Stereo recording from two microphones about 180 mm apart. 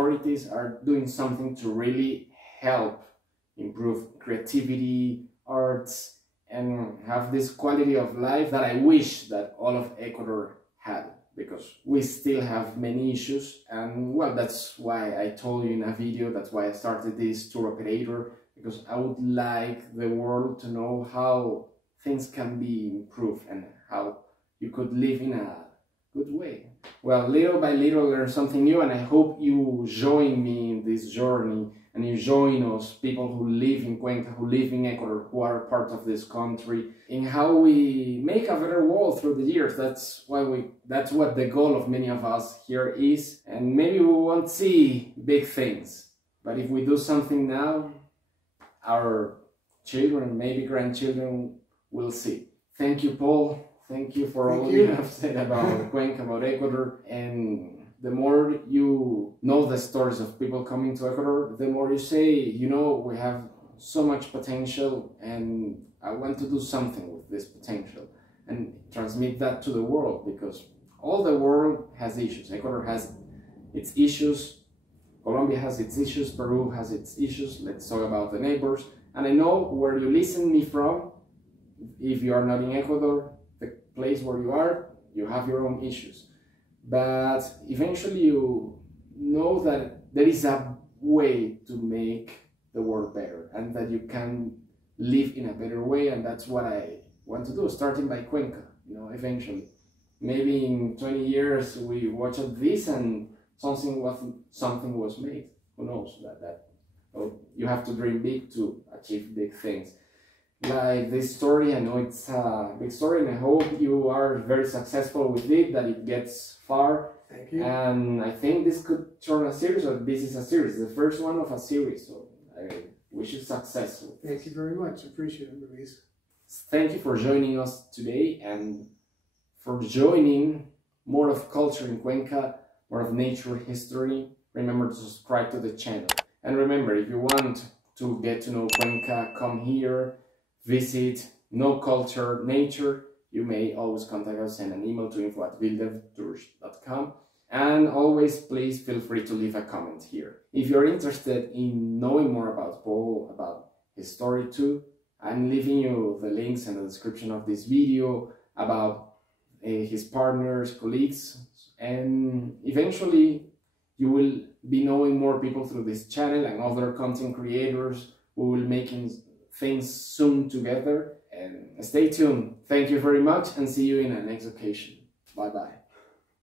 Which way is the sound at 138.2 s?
20° right (ahead or behind).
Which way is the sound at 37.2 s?
20° right (ahead or behind).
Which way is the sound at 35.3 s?
15° right (ahead or behind).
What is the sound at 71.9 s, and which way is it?
Speech, 20° right (ahead or behind).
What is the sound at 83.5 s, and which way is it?
Speech, 20° right (ahead or behind).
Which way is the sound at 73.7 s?
20° right (ahead or behind).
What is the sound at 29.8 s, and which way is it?
Speech, 15° right (ahead or behind).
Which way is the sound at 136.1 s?
Centre (ahead or behind).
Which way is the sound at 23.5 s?
15° right (ahead or behind).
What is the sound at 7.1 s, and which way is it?
Speech, 15° right (ahead or behind).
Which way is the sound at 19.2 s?
20° right (ahead or behind).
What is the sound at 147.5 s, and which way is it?
Speech, 15° right (ahead or behind).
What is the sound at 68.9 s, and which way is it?
Speech, 15° right (ahead or behind).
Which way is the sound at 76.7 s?
20° right (ahead or behind).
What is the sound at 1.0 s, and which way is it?
Speech, 15° right (ahead or behind).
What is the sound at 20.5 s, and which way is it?
Speech, 20° right (ahead or behind).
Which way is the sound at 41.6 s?
20° right (ahead or behind).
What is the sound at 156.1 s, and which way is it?
Speech, 20° right (ahead or behind).